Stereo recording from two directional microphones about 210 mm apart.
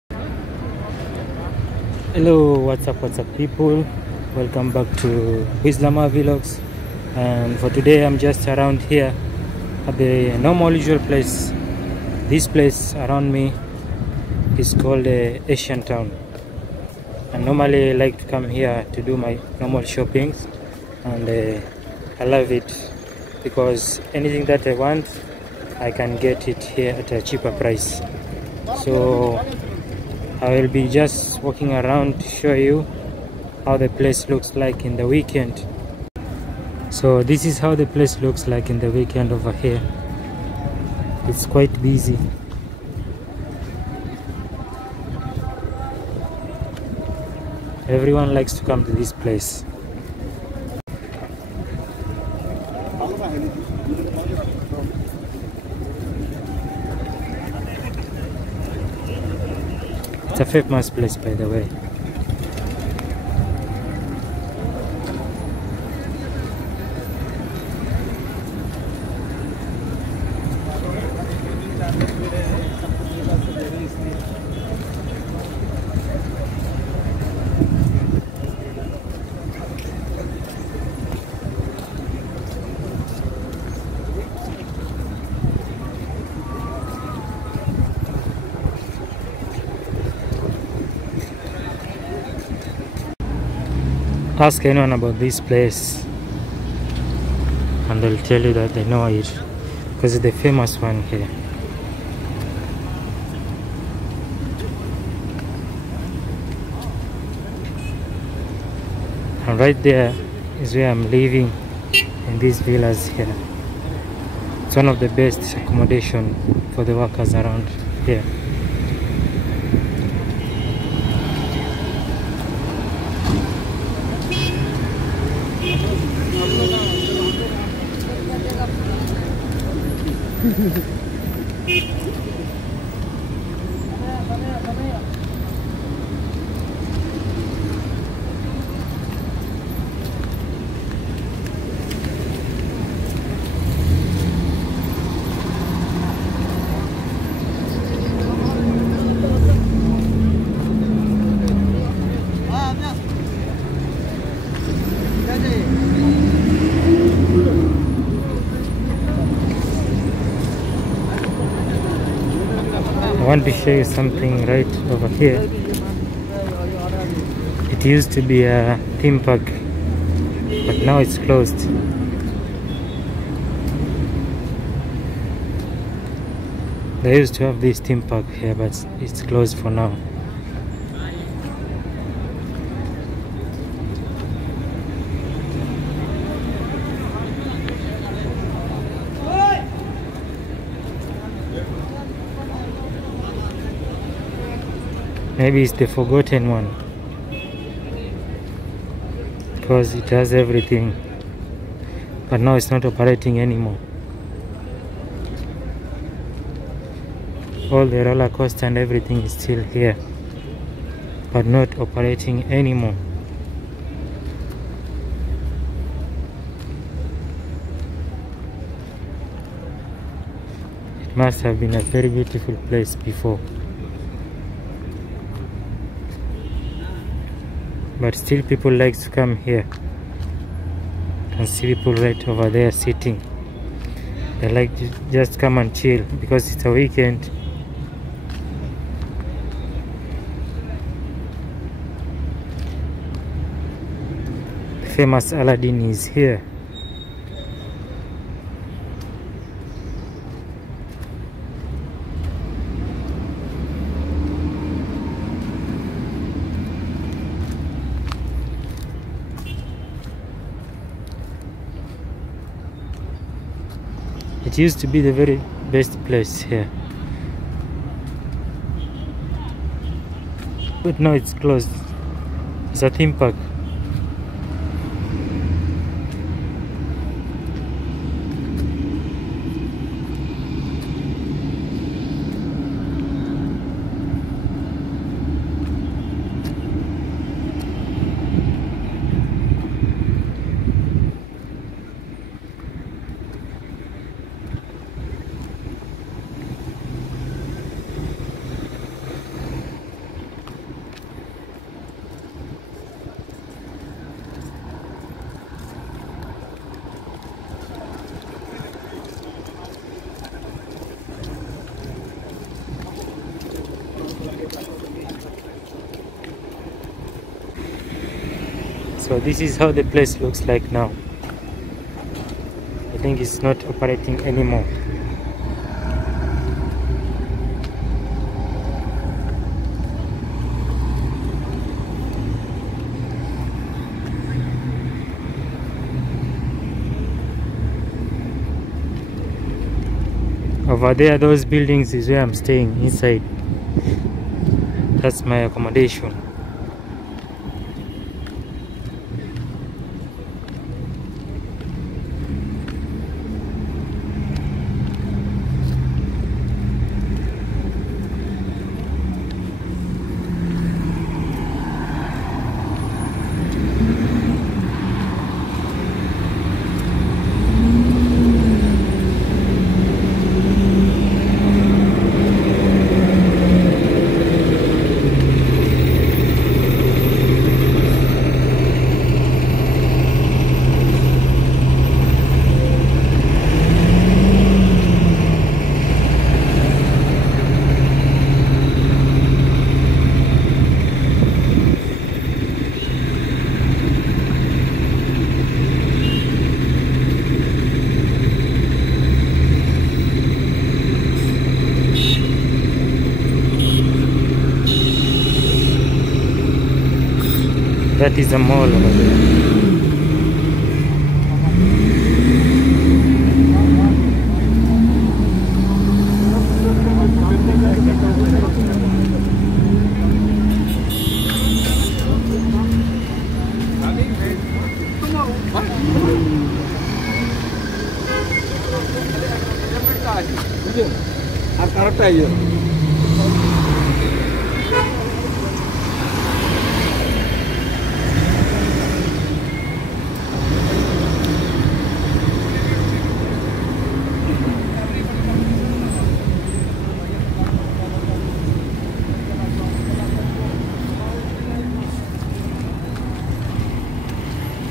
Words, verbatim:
Hello, what's up what's up people, welcome back to Wislamar Vlogs. And for today I'm just around here at the normal usual place. This place around me is called uh, Asian Town, and normally I like to come here to do my normal shoppings, and uh, I love it because anything that I want I can get it here at a cheaper price. So I will be just walking around to show you how the place looks like in the weekend. So this is how the place looks like in the weekend over here. It's quite busy. Everyone likes to come to this place. It's a famous place, by the way. Ask anyone about this place and they'll tell you that they know it because it's the famous one here. And right there is where I'm living, in these villas here. It's one of the best accommodation for the workers around here. I want to show you something right over here. It used to be a theme park, but now it's closed. They used to have this theme park here, but it's closed for now. Maybe it's the forgotten one because it has everything, but now it's not operating anymore. All the roller coaster and everything is still here, but not operating anymore. It must have been a very beautiful place before, but still people like to come here. You can see people right over there sitting. They like to just come and chill because it's a weekend. The famous Aladdin is here. It used to be the very best place here, but now it's closed. It's a theme park. So this is how the place looks like now. I think it's not operating anymore. Over there, those buildings is where I'm staying inside. That's my accommodation. That is a mall over there.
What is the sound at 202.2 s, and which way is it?
Speech, centre (ahead or behind).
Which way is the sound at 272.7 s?
5° right (ahead or behind).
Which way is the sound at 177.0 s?
Centre (ahead or behind).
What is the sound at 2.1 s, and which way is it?
Speech, 5° left (ahead or behind).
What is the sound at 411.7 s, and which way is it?
Vehicle, 55° left (ahead or behind).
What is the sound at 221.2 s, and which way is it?
Speech, 5° left (ahead or behind).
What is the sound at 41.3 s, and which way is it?
Speech, 10° left (ahead or behind).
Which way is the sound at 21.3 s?
5° left (ahead or behind).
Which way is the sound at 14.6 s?
5° left (ahead or behind).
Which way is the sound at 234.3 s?
5° left (ahead or behind).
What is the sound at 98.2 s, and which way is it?
Speech, 5° left (ahead or behind).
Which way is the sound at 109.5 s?
Centre (ahead or behind).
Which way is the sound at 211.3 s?
15° left (ahead or behind).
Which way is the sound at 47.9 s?
Centre (ahead or behind).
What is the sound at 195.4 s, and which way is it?
Speech, centre (ahead or behind).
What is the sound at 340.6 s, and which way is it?
Speech, centre (ahead or behind).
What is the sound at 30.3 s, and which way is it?
Speech, 5° left (ahead or behind).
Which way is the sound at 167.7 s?
10° left (ahead or behind).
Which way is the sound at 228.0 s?
10° left (ahead or behind).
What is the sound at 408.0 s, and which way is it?
Speech, centre (ahead or behind).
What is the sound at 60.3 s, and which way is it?
Speech, 5° left (ahead or behind).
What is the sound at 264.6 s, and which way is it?
Speech, centre (ahead or behind).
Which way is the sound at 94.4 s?
Centre (ahead or behind).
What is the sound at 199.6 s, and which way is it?
Speech, 5° left (ahead or behind).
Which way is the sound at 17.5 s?
Centre (ahead or behind).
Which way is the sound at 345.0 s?
Centre (ahead or behind).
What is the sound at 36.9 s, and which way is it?
Speech, centre (ahead or behind).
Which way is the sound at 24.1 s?
5° left (ahead or behind).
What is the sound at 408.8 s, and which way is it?
Vehicle, 50° left (ahead or behind).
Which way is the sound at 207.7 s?
10° left (ahead or behind).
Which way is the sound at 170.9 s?
5° left (ahead or behind).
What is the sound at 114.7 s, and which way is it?
Speech, 5° left (ahead or behind).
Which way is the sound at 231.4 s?
5° left (ahead or behind).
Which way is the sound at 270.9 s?
5° left (ahead or behind).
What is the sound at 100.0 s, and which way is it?
Speech, 10° right (ahead or behind).